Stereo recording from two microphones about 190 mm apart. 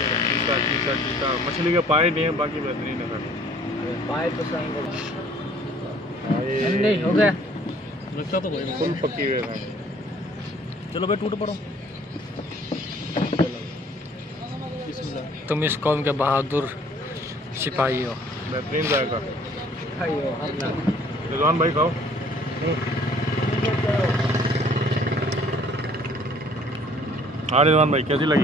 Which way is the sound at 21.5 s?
15° right (ahead or behind).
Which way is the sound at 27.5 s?
35° right (ahead or behind).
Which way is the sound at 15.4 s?
10° right (ahead or behind).